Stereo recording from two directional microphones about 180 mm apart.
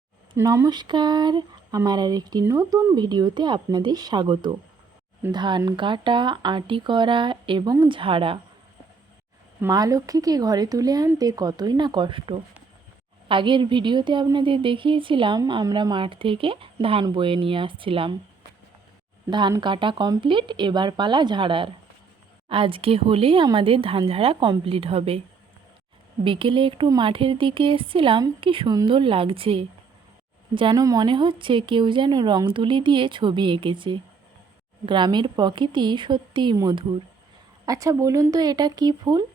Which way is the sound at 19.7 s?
25° right (ahead or behind).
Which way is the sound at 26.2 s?
30° right (ahead or behind).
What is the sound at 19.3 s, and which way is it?
A woman's voice, 25° right (ahead or behind).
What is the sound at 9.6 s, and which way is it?
A woman's voice, 20° right (ahead or behind).